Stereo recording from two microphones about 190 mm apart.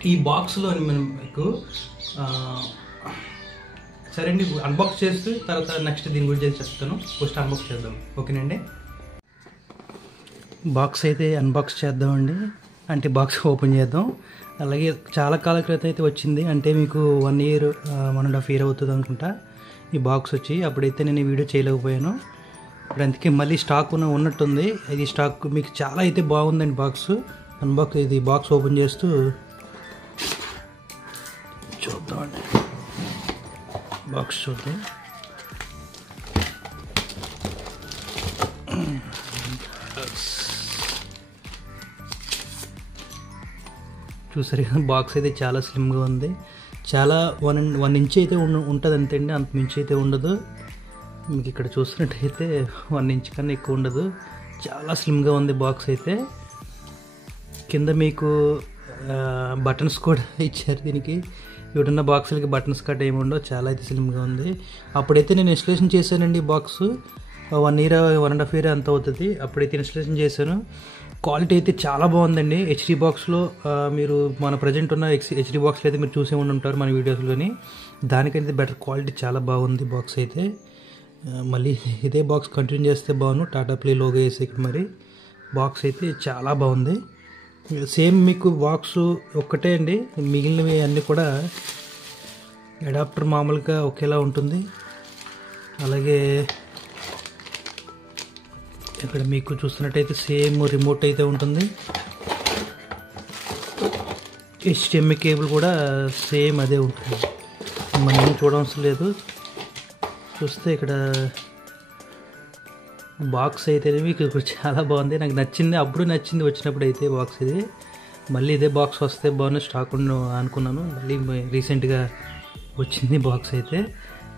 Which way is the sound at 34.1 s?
5° right (ahead or behind).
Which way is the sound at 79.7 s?
25° right (ahead or behind).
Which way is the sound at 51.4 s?
10° right (ahead or behind).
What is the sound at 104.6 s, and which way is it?
Speech, 10° right (ahead or behind).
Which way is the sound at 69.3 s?
10° left (ahead or behind).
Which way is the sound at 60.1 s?
20° right (ahead or behind).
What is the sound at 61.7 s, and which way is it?
Speech, 5° right (ahead or behind).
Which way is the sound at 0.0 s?
5° right (ahead or behind).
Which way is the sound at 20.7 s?
Centre (ahead or behind).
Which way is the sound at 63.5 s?
20° right (ahead or behind).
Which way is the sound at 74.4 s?
10° right (ahead or behind).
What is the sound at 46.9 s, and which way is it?
Speech, 25° right (ahead or behind).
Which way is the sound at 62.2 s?
10° right (ahead or behind).